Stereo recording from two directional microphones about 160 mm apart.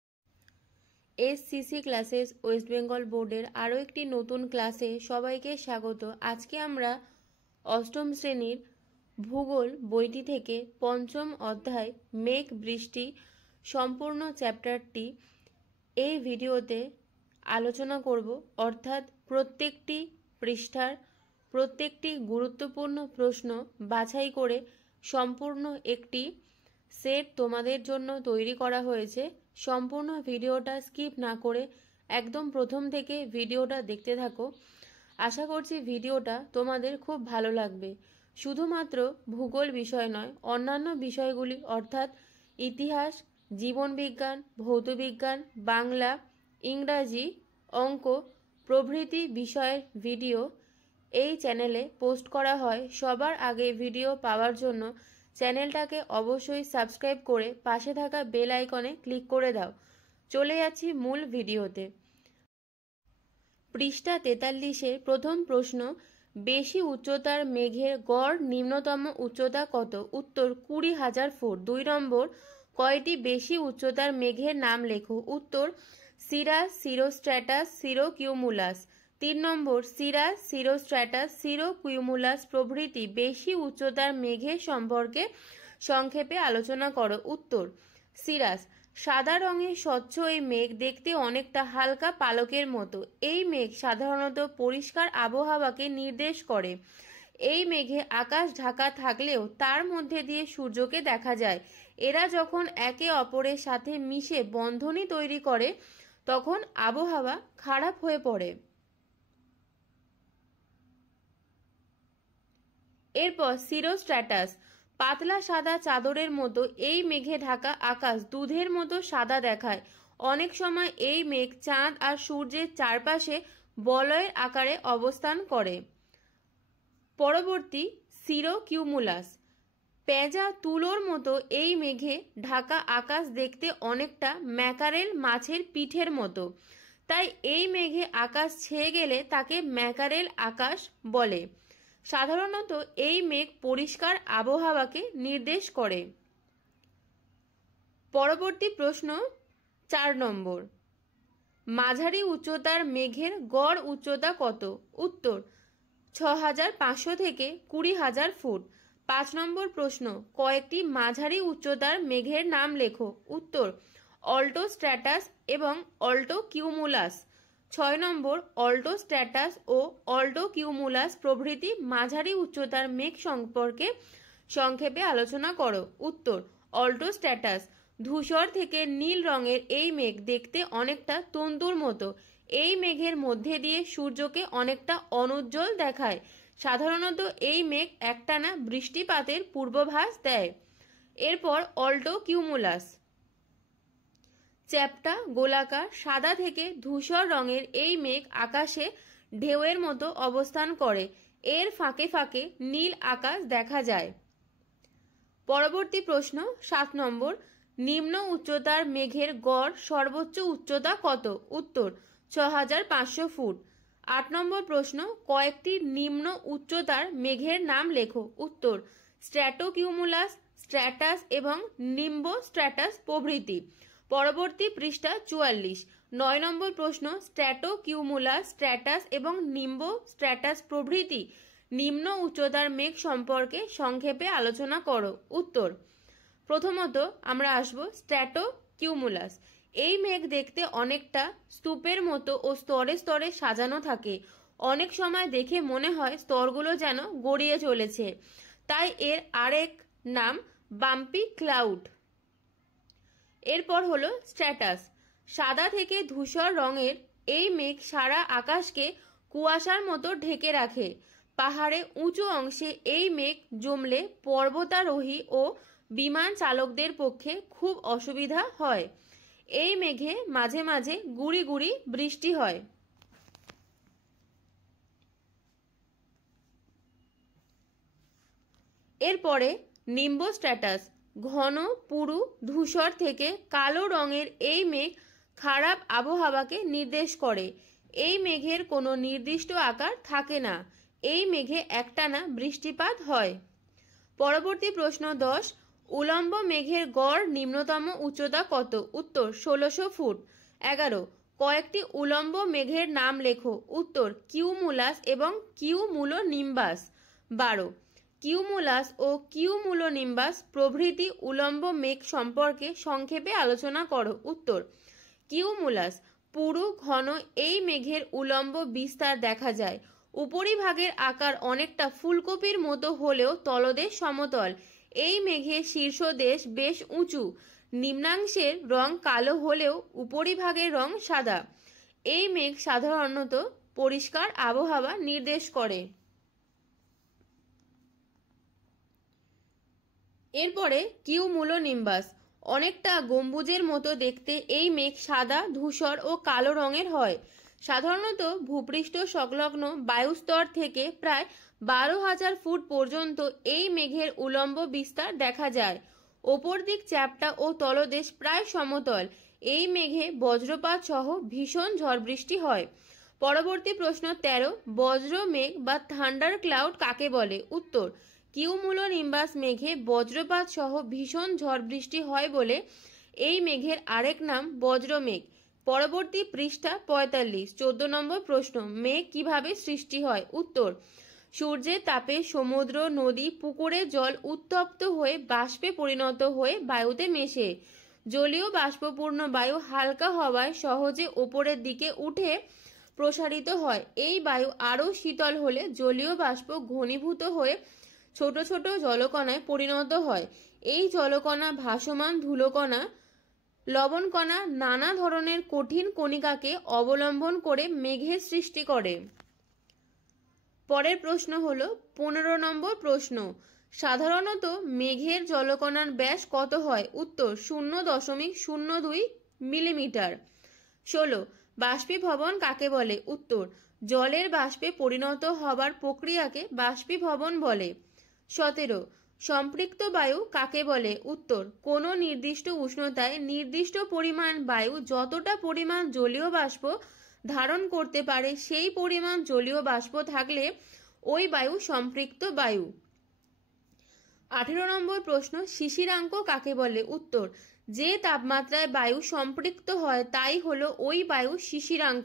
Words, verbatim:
SCC classes West Bengal বোর্ডের আরও একটি নতুন ক্লাসে সবাইকে স্বাগত। আজকে আমরা অষ্টম শ্রেণীর ভূগোল বইটি থেকে পঞ্চম অধ্যায় মেঘ বৃষ্টি সম্পূর্ণ চ্যাপ্টারটি এই ভিডিওতে আলোচনা করব, অর্থাৎ প্রত্যেকটি পৃষ্ঠার প্রত্যেকটি গুরুত্বপূর্ণ প্রশ্ন বাছাই করে সম্পূর্ণ একটি সেট তোমাদের জন্য তৈরি করা হয়েছে। সম্পূর্ণ ভিডিওটা স্কিপ না করে একদম প্রথম থেকে ভিডিওটা দেখতে থাকো। আশা করছি ভিডিওটা তোমাদের খুব ভালো লাগবে। শুধুমাত্র ভূগোল বিষয় নয়, অন্যান্য বিষয়গুলি অর্থাৎ ইতিহাস, জীবনবিজ্ঞান, ভৌতবিজ্ঞান, বাংলা, ইংরাজি, অঙ্ক প্রভৃতি বিষয়ের ভিডিও এই চ্যানেলে পোস্ট করা হয়। সবার আগে ভিডিও পাওয়ার জন্য চ্যানেলটাকে অবশ্যই সাবস্ক্রাইব করে পাশে থাকা বেল আইকনে ক্লিক করে দাও। চলে যাচ্ছি মূল ভিডিওতে। পৃষ্ঠা তেতাল্লিশে প্রথম প্রশ্ন, বেশি উচ্চতার মেঘের গড় নিম্নতম উচ্চতা কত? উত্তর কুড়ি হাজার ফুট। দুই নম্বর, কয়টি বেশি উচ্চতার মেঘের নাম লেখো? উত্তর সিরাস, সিরোস্ট্র্যাটাস, সিরোকিউমুলাস। তিন নম্বর, সিরাস, সিরোস্ট্র্যাটাস, সিরোকিউমুলাস প্রভৃতি বেশি উচ্চতার মেঘের সম্পর্কে সংক্ষেপে আলোচনা করো। উত্তর সিরাস। সাদা রঙের স্বচ্ছ এই মেঘ দেখতে অনেকটা হালকা পালকের মতো। এই মেঘ সাধারণত পরিষ্কার আবহাওয়াকে নির্দেশ করে। এই মেঘে আকাশ ঢাকা থাকলেও তার মধ্যে দিয়ে সূর্যকে দেখা যায়। এরা যখন একে অপরের সাথে মিশে বন্ধনী তৈরি করে তখন আবহাওয়া খারাপ হয়ে পড়ে। এরপর সিরোস্ট্র্যাটাস। পাতলা সাদা চাদরের মতো এই মেঘে ঢাকা আকাশ দুধের মতো সাদা দেখায়। অনেক সময় এই মেঘ চাঁদ আর সূর্যের চারপাশে বলয়ের আকারে অবস্থান করে। পরবর্তী, সিরোকিউমুলাস। পেঁজা তুলোর মতো এই মেঘে ঢাকা আকাশ দেখতে অনেকটা ম্যাকারেল মাছের পিঠের মতো। তাই এই মেঘে আকাশ ছেয়ে গেলে তাকে ম্যাকারেল আকাশ বলে। সাধারণত এই মেঘ পরিষ্কার আবহাওয়াকে নির্দেশ করে। পরবর্তী প্রশ্ন চার নম্বর, মাঝারি উচ্চতার মেঘের গড় উচ্চতা কত? উত্তর ছ হাজার পাঁচশো থেকে কুড়ি হাজার ফুট। পাঁচ নম্বর প্রশ্ন, কয়েকটি মাঝারি উচ্চতার মেঘের নাম লেখো? উত্তর অল্টোস্ট্র্যাটাস এবং অল্টোকিউমুলাস। ছয় নম্বর, অল্টোস্ট্র্যাটাস ও অল্টোকিউমুলাস প্রভৃতি মাঝারি উচ্চতার মেঘ সম্পর্কে সংক্ষেপে আলোচনা করো। উত্তর অল্টোস্ট্র্যাটাস। ধূসর থেকে নীল রঙের এই মেঘ দেখতে অনেকটা তন্তুর মতো। এই মেঘের মধ্যে দিয়ে সূর্যকে অনেকটা অনুজ্জ্বল দেখায়। সাধারণত এই মেঘ একটানা বৃষ্টিপাতের পূর্বাভাস দেয়। এরপর অল্টোকিউমুলাস। চ্যাপ্টা গোলাকার সাদা থেকে ধূসর রঙের এই মেঘ আকাশে ঢেউয়ের মতো অবস্থান করে। এর ফাঁকে ফাঁকে নীল আকাশ দেখা যায়। পরবর্তী প্রশ্ন সাত নম্বর, নিম্ন উচ্চতার মেঘের গড় সর্বোচ্চ উচ্চতা কত? উত্তর ছ হাজার পাঁচশো ফুট। আট নম্বর প্রশ্ন, কয়েকটি নিম্ন উচ্চতার মেঘের নাম লেখো? উত্তর স্ট্র্যাটোকিউমুলাস, স্ট্র্যাটাস এবং নিম্বোস্ট্র্যাটাস প্রভৃতি। পরবর্তী পৃষ্ঠা চুয়াল্লিশ। নয় নম্বর প্রশ্ন, স্ট্র্যাটোকিউমুলাস, স্ট্র্যাটাস এবং নিম্বোস্ট্র্যাটাস প্রভৃতি নিম্ন উচ্চতার মেঘ সম্পর্কে সংক্ষেপে আলোচনা করো। উত্তর প্রথমত আমরা আসবো স্ট্র্যাটোকিউমুলাস। এই মেঘ দেখতে অনেকটা স্তূপের মতো ও স্তরে স্তরে সাজানো থাকে। অনেক সময় দেখে মনে হয় স্তরগুলো যেন গড়িয়ে চলেছে, তাই এর আরেক নাম বাম্পি ক্লাউড। এরপর হলো স্ট্র্যাটাস। সাদা থেকে ধূসর রঙের এই মেঘ সারা আকাশকে কুয়াশার মতো ঢেকে রাখে। পাহাড়ে উঁচু অংশে এই মেঘ জমলে পর্বতারোহী ও বিমান চালকদের পক্ষে খুব অসুবিধা হয়। এই মেঘে মাঝে মাঝে গুড়ি গুড়ি বৃষ্টি হয়। এরপরে নিম্বোস্ট্র্যাটাস। ঘন পুরু ধূসর থেকে কালো রঙের এই মেঘ খারাপ আবহাওয়াকে নির্দেশ করে। এই মেঘের কোনো নির্দিষ্ট আকার থাকে না। এই মেঘে একটানা বৃষ্টিপাত হয়। পরবর্তী প্রশ্ন দশ। উলম্ব মেঘের গড় নিম্নতম উচ্চতা কত? উত্তর ষোলোশো ফুট। এগারো। কয়েকটি উলম্ব মেঘের নাম লেখো। উত্তর কিউমুলাস এবং কিউমুলোনিম্বাস। বারো। কিউমুলাস ও কিউমুলোনিম্বাস প্রভৃতি উলম্ব মেঘ সম্পর্কে সংক্ষেপে আলোচনা করো। উত্তর কিউমুলাস। পুরু ঘন এই মেঘের উলম্ব বিস্তার দেখা যায়। উপরিভাগের আকার অনেকটা ফুলকপির মতো হলেও তলদেশ সমতল। এই মেঘের শীর্ষদেশ বেশ উঁচু। নিম্নাংশের রং কালো হলেও উপরিভাগের রং সাদা। এই মেঘ সাধারণত পরিষ্কার আবহাওয়া নির্দেশ করে। এরপরে কিউমুলোনিম্বাস। অনেকটা গম্বুজের মতো দেখতে এই মেঘ সাদা, ধূসর ও কালো রঙের হয়। সাধারণত ভূপৃষ্ঠ সংলগ্ন বায়ুস্তর থেকে প্রায় বারো হাজার ফুট পর্যন্ত এই মেঘের উলম্ব বিস্তার দেখা যায়। ওপর দিক চ্যাপ্টা ও তলদেশ প্রায় সমতল। এই মেঘে বজ্রপাত সহ ভীষণ ঝড় বৃষ্টি হয়। পরবর্তী প্রশ্ন তেরো। বজ্র মেঘ বা থান্ডার ক্লাউড কাকে বলে? উত্তর কিউমুলোনিম্বাস মেঘে বজ্রপাত সহ ভীষণ ঝড় বৃষ্টি হয় বলে এই মেঘের আরেক নাম বজ্রমেঘ। পরবর্তী পৃষ্ঠা পঁয়তাল্লিশ। চোদ্দ নম্বর প্রশ্ন। মেঘ কিভাবে সৃষ্টি হয়? উত্তর সূর্যের তাপে সমুদ্র, নদী, পুকুরের জল উত্তপ্ত হয়ে বাষ্পে পরিণত হয়ে বায়ুতে মেশে। জলীয় বাষ্পপূর্ণ বায়ু হালকা হওয়ায় সহজে ওপরের দিকে উঠে প্রসারিত হয়। এই বায়ু আরও শীতল হলে জলীয় বাষ্প ঘনীভূত হয়ে ছোট ছোট জলকণায় পরিণত হয়। এই জলকণা, ভাসমান ধুলোকণা, লবণকণা নানা ধরনের কঠিন কণিকাকে অবলম্বন করে মেঘের সৃষ্টি করে। পরের প্রশ্ন হলো পনেরো নম্বর প্রশ্ন। সাধারণত মেঘের জলকণার ব্যাস কত হয়? উত্তর শূন্য দশমিক শূন্য দুই মিলিমিটার। ষোলো। বাষ্পীভবন কাকে বলে? উত্তর জলের বাষ্পে পরিণত হবার প্রক্রিয়াকে বাষ্পীভবন বলে। সতেরো। সম্পৃক্ত বায়ু কাকে বলে? উত্তর কোনো নির্দিষ্ট উষ্ণতায় নির্দিষ্ট পরিমাণ বায়ু যতটা পরিমাণ জলীয় বাষ্প ধারণ করতে পারে সেই পরিমাণ জলীয় বাষ্প থাকলে ওই বায়ু সম্পৃক্ত বায়ু। আঠেরো নম্বর প্রশ্ন। শিশিরাঙ্ক কাকে বলে? উত্তর যে তাপমাত্রায় বায়ু সম্পৃক্ত হয় তাই হলো ওই বায়ু শিশিরাঙ্ক।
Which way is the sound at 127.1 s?
15° right (ahead or behind).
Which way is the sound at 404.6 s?
15° right (ahead or behind).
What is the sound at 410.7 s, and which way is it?
A woman's voice, 15° right (ahead or behind).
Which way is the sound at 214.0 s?
15° right (ahead or behind).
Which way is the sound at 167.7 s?
15° right (ahead or behind).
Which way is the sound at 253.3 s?
15° right (ahead or behind).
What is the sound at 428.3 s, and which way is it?
A woman's voice, 15° right (ahead or behind).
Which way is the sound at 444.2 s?
20° right (ahead or behind).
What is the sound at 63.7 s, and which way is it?
Speech, 10° right (ahead or behind).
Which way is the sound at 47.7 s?
10° right (ahead or behind).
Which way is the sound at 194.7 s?
15° right (ahead or behind).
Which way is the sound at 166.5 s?
10° right (ahead or behind).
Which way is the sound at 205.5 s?
15° right (ahead or behind).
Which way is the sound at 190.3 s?
15° right (ahead or behind).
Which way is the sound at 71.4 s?
10° right (ahead or behind).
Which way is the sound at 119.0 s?
10° right (ahead or behind).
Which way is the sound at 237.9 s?
15° right (ahead or behind).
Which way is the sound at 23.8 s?
15° right (ahead or behind).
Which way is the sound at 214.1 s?
15° right (ahead or behind).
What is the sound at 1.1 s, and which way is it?
A woman's voice, 15° right (ahead or behind).